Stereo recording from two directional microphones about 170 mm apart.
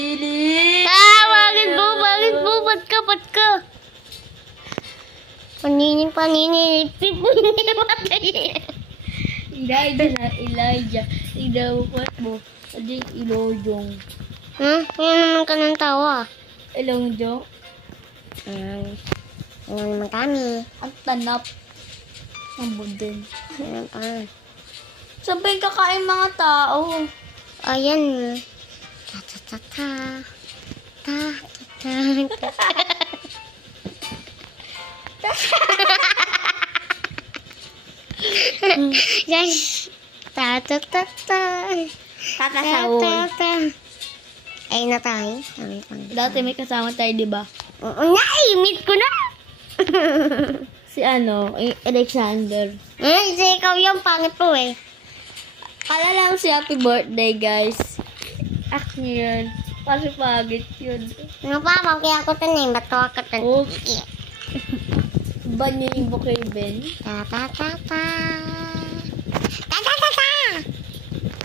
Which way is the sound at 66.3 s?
35° right (ahead or behind).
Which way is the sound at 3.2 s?
10° left (ahead or behind).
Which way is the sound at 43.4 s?
15° left (ahead or behind).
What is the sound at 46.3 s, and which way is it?
A woman's voice, 20° right (ahead or behind).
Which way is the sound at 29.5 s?
Centre (ahead or behind).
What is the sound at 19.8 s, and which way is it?
Speech, 25° left (ahead or behind).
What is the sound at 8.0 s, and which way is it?
Speech, 20° right (ahead or behind).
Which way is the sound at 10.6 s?
45° right (ahead or behind).